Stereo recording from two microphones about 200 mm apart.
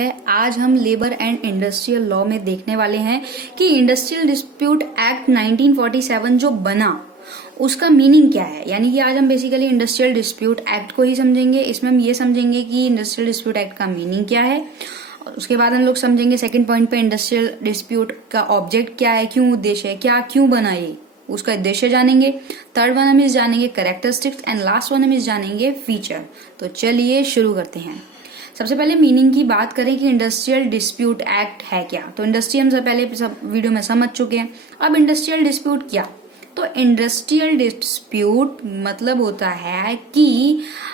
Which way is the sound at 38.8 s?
55° right (ahead or behind).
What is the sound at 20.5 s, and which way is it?
A woman's voice, 55° right (ahead or behind).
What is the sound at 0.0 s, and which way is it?
A woman's voice, 50° right (ahead or behind).